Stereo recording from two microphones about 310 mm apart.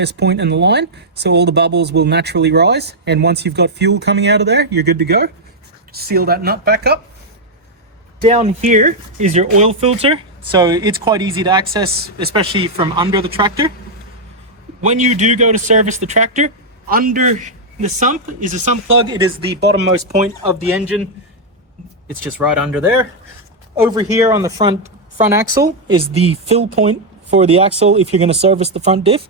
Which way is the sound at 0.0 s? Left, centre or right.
Right.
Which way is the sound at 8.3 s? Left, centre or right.
Right.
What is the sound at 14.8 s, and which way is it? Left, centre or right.
A man's voice, right.